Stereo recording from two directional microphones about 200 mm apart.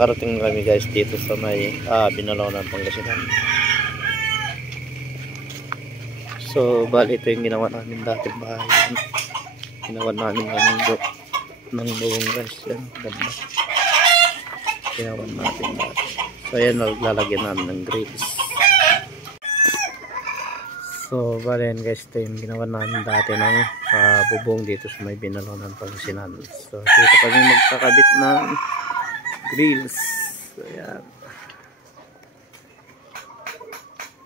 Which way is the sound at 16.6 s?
5° left (ahead or behind).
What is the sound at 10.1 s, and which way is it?
Speech, 10° right (ahead or behind).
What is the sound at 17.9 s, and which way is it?
Music, 25° right (ahead or behind).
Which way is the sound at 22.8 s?
30° left (ahead or behind).